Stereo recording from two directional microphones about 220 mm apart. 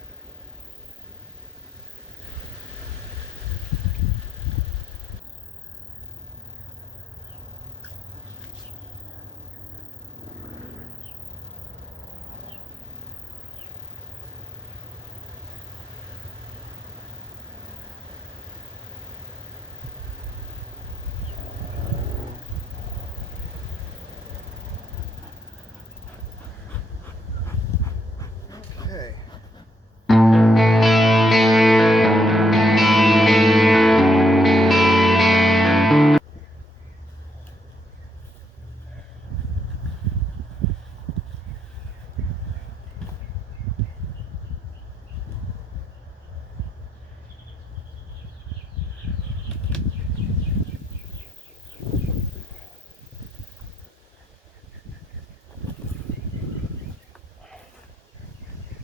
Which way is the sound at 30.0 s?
Centre (ahead or behind).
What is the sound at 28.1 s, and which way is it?
Dog, 15° left (ahead or behind).